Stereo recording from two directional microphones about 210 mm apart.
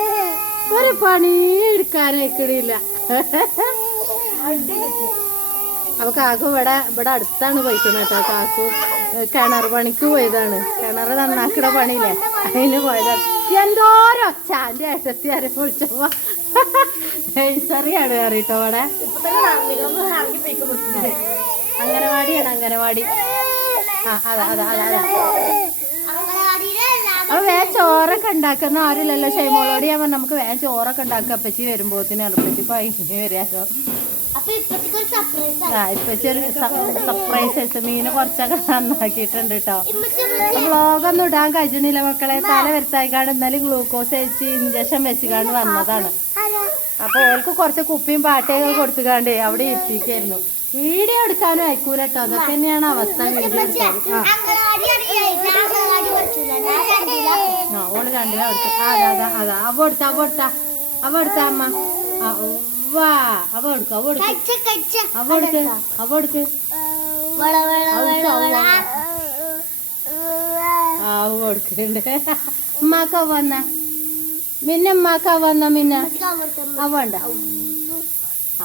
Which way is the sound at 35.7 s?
10° right (ahead or behind).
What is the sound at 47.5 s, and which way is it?
Speech, 10° right (ahead or behind).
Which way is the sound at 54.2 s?
30° right (ahead or behind).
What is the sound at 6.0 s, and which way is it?
Speech, 15° right (ahead or behind).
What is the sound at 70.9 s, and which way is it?
Speech, 20° right (ahead or behind).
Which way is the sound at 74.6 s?
20° right (ahead or behind).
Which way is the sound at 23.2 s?
10° left (ahead or behind).